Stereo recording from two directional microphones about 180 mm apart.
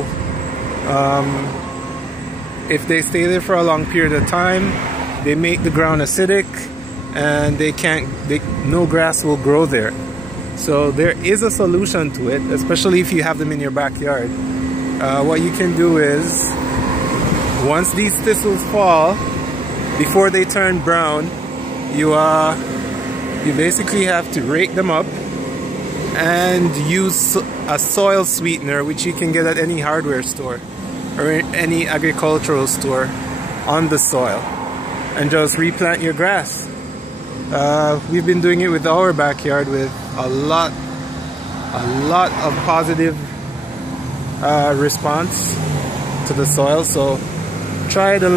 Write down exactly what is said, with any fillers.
Um, if they stay there for a long period of time, they make the ground acidic, and they can't, they, no grass will grow there. So there is a solution to it, especially if you have them in your backyard. Uh, what you can do is, once these thistles fall, before they turn brown, you uh, you basically have to rake them up and use a soil sweetener, which you can get at any hardware store or any agricultural store, on the soil, and just replant your grass. Uh, we've been doing it with our backyard with a lot, a lot of positive uh, response to the soil. So try it a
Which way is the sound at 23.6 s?
5° left (ahead or behind).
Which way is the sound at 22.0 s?
5° left (ahead or behind).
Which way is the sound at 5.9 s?
20° left (ahead or behind).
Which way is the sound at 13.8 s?
15° left (ahead or behind).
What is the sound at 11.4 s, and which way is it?
Speech, 15° right (ahead or behind).